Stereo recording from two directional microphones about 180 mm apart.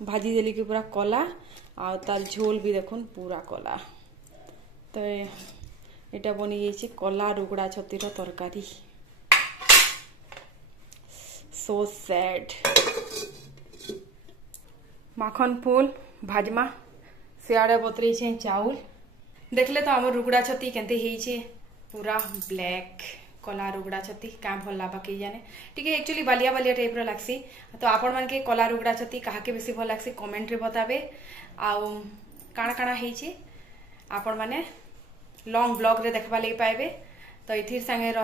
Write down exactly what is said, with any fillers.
भाजी देली कि पूरा कला आ तार झोल भी देखुन पूरा कला। तो एटा बनी जाइए कला रुगड़ा छतिर तरकारी। So sad. माखन फूल भाजमा सियाड़े बतरे चाउल देखले तो आम रुगड़ा छती केंते पूरा ब्लैक कला रुगड़ा छती क्या भल लाबा के जाने टिके एक्चुअली बालिया बालिया टाइप रो लागसी। तो आपण मान के कला रुगड़ा छती कहा के बेसी भल लागसी कमेंट रे बताबे। आउ काना काना हेइचे आपण माने लॉन्ग ब्लॉग रे देखबा लई पाइबे। तो इथिर संगे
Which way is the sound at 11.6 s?
35° right (ahead or behind).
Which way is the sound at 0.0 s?
30° right (ahead or behind).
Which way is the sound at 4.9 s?
35° right (ahead or behind).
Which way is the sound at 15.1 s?
10° right (ahead or behind).